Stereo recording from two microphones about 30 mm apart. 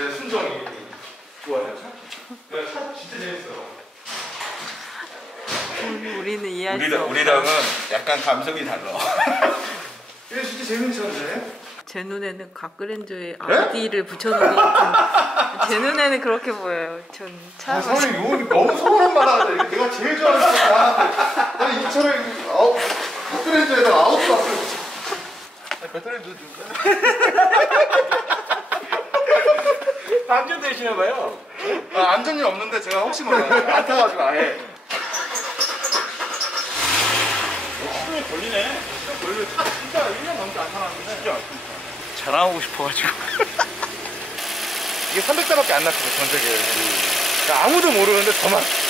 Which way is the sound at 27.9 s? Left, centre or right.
Right.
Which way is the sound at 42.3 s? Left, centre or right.
Centre.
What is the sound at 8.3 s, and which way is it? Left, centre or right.
Speech, centre.